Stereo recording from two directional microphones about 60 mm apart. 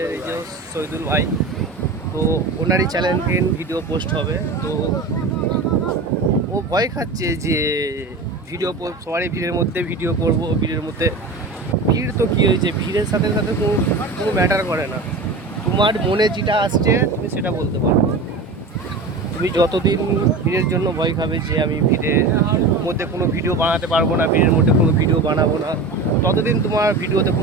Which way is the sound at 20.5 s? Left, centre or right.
Right.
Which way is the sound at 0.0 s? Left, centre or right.
Right.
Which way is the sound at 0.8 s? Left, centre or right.
Right.